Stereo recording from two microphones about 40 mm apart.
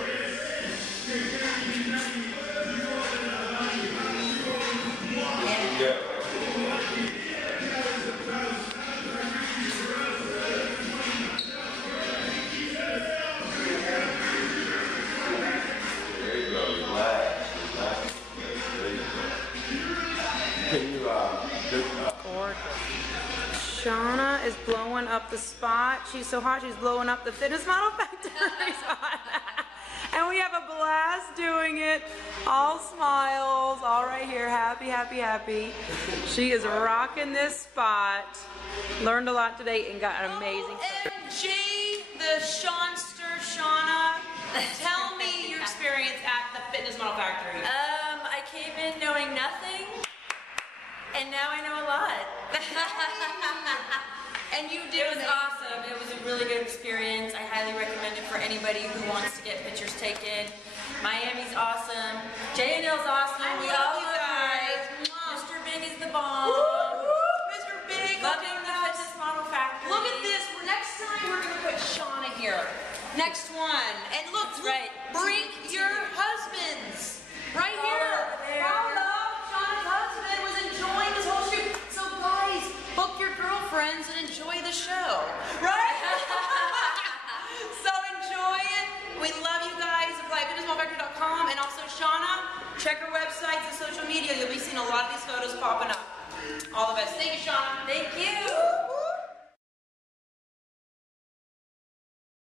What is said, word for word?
Shauna is blowing up the spot. She's so hot, she's blowing up the Fitness Model Factory spot. And we have a blast doing it. All smiles, all right here. Happy, happy, happy. She is rocking this spot. Learned a lot today and got an amazing O M G, the Shawnster, Shauna. Tell me your experience at the Fitness Model Factory. Um, I came in knowing nothing. And now I know a lot. And you did. It was awesome. It was a really good experience. I highly recommend it for anybody who wants to get pictures taken. Miami's awesome. J and L's awesome. I we all love you guys. Mister Big is the bomb. Mister Big. Loving the Fitness Model Factory. Look at this. Next time we're going to put Shauna here. Next one. And look, look right. Bring your husbands. Right oh, here. Proud of Shauna's husband was enjoying this whole shoot. So guys, book your girlfriends and enjoy the show. Right? So enjoy it. We love you guys. Apply at fitness model factory dot com. And also Shauna, check her websites and social media. You'll be seeing a lot of these photos popping up. All the best. Thank you, Shauna. Thank you.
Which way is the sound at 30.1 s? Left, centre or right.
Centre.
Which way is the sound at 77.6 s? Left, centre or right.
Left.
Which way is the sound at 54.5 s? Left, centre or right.
Centre.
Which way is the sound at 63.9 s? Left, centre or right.
Centre.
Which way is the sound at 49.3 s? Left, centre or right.
Centre.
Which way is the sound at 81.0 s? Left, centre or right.
Centre.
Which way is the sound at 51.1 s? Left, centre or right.
Centre.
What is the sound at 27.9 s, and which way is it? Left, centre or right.
Chuckle, centre.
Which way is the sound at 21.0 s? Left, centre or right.
Left.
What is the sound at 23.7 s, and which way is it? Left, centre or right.
A woman's voice, centre.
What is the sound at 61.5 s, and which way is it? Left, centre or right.
Chant, centre.